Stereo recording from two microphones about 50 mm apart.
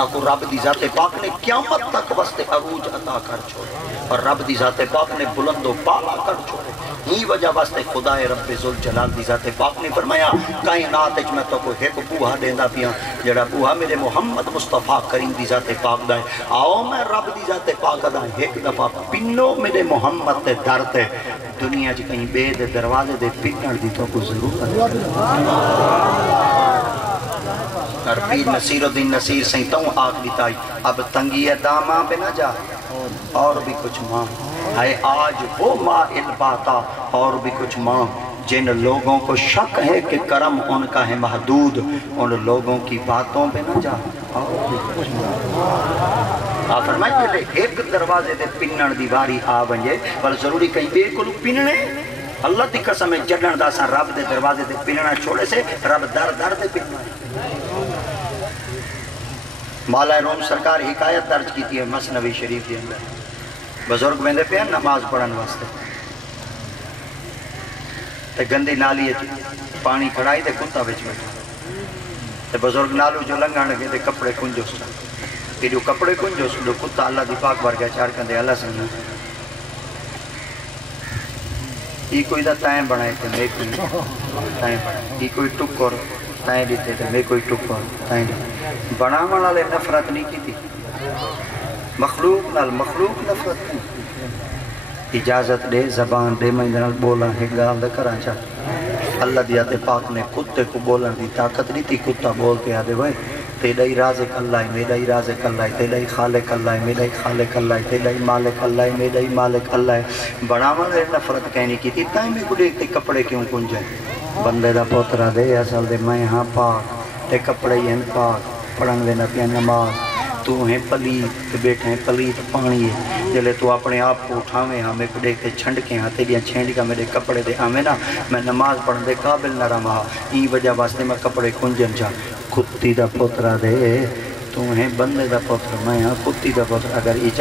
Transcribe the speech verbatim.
को रब दी ज़ाते पाक ने क़यामत तक वास्ते अरूज अता कर छोड़े और रब दी ज़ाते पाक ने बुलंदो पाला कर छोड़े। ही वजह वास्ते खुदाए रब्बे ज़ुल जलाल दी ज़ाते पाक ने फरमाया कायनात विच मैं तो को एक बूहा देंदा पिया जेड़ा बूहा मेरे मुहम्मद मुस्तफा करीम दी ज़ाते पाक दा है। आओ मैं रब दी ज़ाते पाक दा एक दफा पिन्नो मेरे मुहम्मद ते दर ते दुनिया च कहीं बे दे दरवाजे दे पिन्नण दी तो कोई जरूरत पीर नसीरुद्दीन नसीर सही तो आग दिताई अब तंगी है दामा पे न जा और भी कुछ माँ है आज वो माँ इल्बाता और भी कुछ माँ जिन लोगों को शक है कि करम उनका है महदूद उन लोगों की बातों पे न जा और भी कुछ माँ फरमाए एक दरवाजे दे पिन्नण दी वारी आ वंजे पर जरूरी कहीं बे को पिन्ने अल्लाह की कसम है जडन दा सा रब दे दरवाजे दे पिन्नना छोड़े से रब दर दर दे पिन्ना। मौला रूम सरकार हिकायत दर्ज की है मसनवी शरीफ के अंदर बुजुर्ग वेंदे पे नमाज पढ़ने वास्ते ते गंदी नाली पानी खड़ाई ते कुत्ता बिच बैठा ते बुजुर्ग नालू जो लंघण लगे ते कपड़े कुंजोस के जो कपड़े कुंजोस जो कुत्ता अल्लाह दी पाक वर्गा चार कंदे अल्लाह सही ई कोई दा टाइम बनाए ते मैं कोई टाइम बनाए ई कोई टुकर ताए दिते ते मैं कोई टुकर ताए दिते बनावन वाले नफरत नहीं की थी मखलूक नाल मखलूक नफरत नहीं। इजाजत दे जबान दे मैं नाल बोला है गाल दा करा चा अल्लाह दी आते पाक ने कुत्ते को बोलने दी ताकत दी थी कुत्ता बोल के आदे भाई तेरा ही राज़िक अल्लाह है मेरा ही राज़िक अल्लाह है तेरा ही खालिक अल्लाह है मेरा ही खालिक अल्लाह है तेरा ही मालिक अल्लाह है मेरा ही मालिक अल्लाह है। बनावन वाले नफरत कहनी की थी ताई में को देखते कपड़े क्यों कुंजे बंदे दा पोतरा दे असल दे मैं हाँ पाक ते कपड़े ही हैं पाक पढ़न देना पिया नमाज तू है पलीत बैठे हैं पलीत पानी है जले तू अपने आप को उठावे हाँ मेरे को देख के छंड के हाँ तेरिया छेंडिका मेरे कपड़े दे आवे ना मैं नमाज पढ़ने दे काबिल न रहा ई वजह वास्ते मैं कपड़े कुंजन जा कुत्ती दा पोतरा दे तू है बंदे दा पोतरा मैं हाँ कुत्ती दा पोतरा अगर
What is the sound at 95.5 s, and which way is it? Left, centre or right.
Speech, centre.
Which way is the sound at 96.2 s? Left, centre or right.
Left.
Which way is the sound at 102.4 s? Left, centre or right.
Left.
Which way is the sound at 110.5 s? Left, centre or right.
Centre.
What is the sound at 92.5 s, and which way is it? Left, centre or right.
Speech, centre.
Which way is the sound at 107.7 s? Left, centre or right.
Left.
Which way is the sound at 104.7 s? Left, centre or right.
Centre.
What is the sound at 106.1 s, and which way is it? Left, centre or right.
Speech, centre.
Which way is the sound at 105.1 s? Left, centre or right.
Left.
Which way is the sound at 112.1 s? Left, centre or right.
Left.